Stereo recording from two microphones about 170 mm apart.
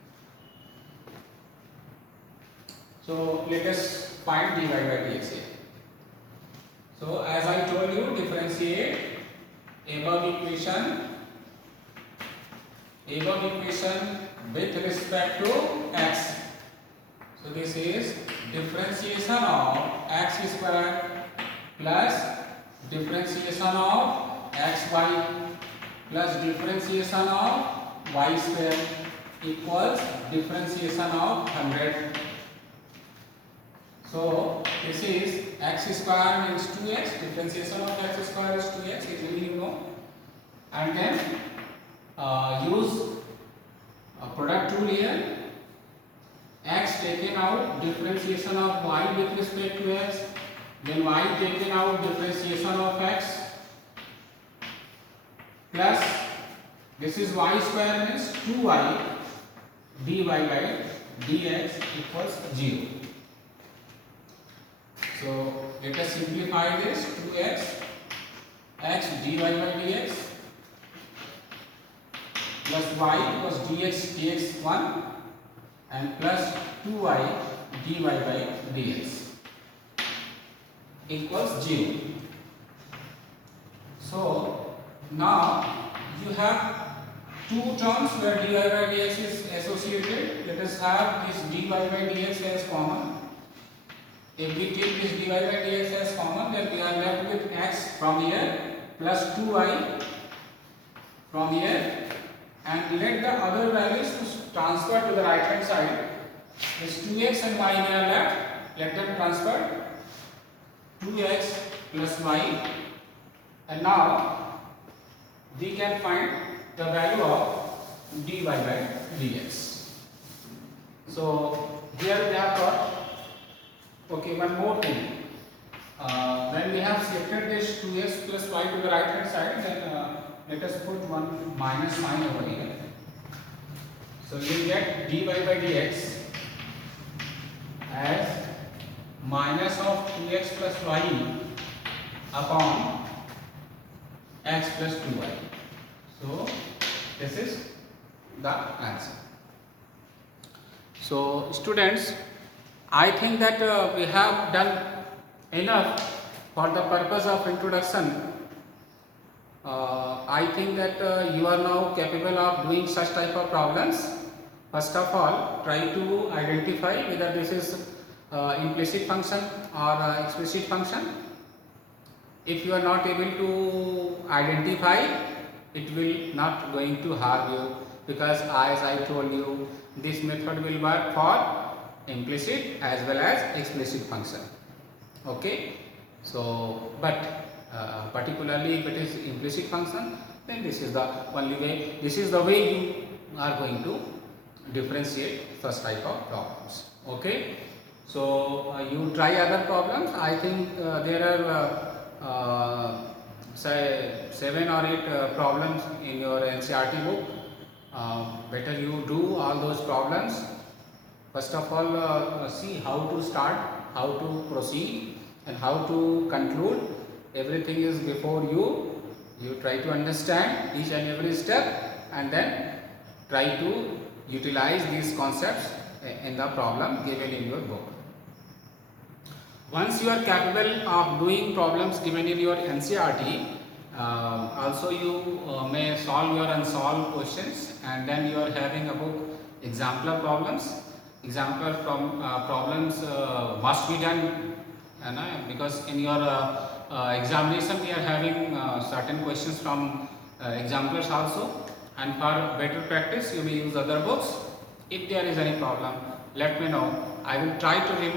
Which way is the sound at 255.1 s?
5° left (ahead or behind).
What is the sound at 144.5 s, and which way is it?
A man's voice, centre (ahead or behind).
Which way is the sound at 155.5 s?
15° left (ahead or behind).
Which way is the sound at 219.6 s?
20° left (ahead or behind).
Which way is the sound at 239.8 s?
5° left (ahead or behind).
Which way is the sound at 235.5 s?
5° left (ahead or behind).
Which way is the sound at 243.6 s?
10° left (ahead or behind).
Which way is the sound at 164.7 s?
20° left (ahead or behind).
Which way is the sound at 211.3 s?
20° left (ahead or behind).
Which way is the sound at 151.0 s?
20° right (ahead or behind).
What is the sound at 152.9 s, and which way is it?
A man's voice, 15° left (ahead or behind).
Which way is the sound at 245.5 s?
5° left (ahead or behind).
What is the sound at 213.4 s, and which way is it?
A man's voice, 20° left (ahead or behind).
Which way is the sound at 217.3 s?
20° left (ahead or behind).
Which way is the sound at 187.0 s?
20° left (ahead or behind).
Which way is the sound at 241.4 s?
5° left (ahead or behind).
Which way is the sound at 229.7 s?
15° left (ahead or behind).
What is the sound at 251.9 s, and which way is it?
Speech, 5° left (ahead or behind).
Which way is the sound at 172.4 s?
20° left (ahead or behind).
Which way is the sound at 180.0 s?
15° left (ahead or behind).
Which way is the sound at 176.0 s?
20° left (ahead or behind).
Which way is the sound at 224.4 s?
20° left (ahead or behind).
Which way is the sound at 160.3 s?
20° left (ahead or behind).